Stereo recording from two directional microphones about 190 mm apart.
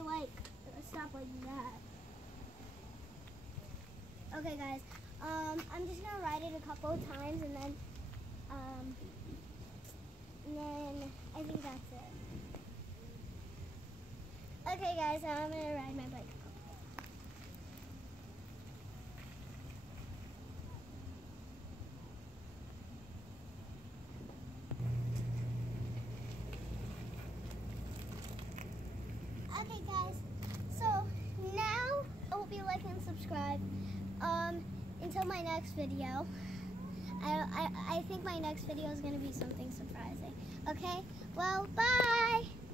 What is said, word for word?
Like, stop like that. Okay, guys. Um, I'm just gonna ride it a couple of times, and then, um, and then I think that's it. Okay, guys. I'm gonna ride my bike. Okay, guys, so now I hope you like and subscribe. Um, until my next video. I, I, I think my next video is going to be something surprising. Okay, well, bye!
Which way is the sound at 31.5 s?
5° right (ahead or behind).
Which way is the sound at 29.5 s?
25° right (ahead or behind).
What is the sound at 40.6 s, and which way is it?
Child singing, centre (ahead or behind).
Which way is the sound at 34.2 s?
Centre (ahead or behind).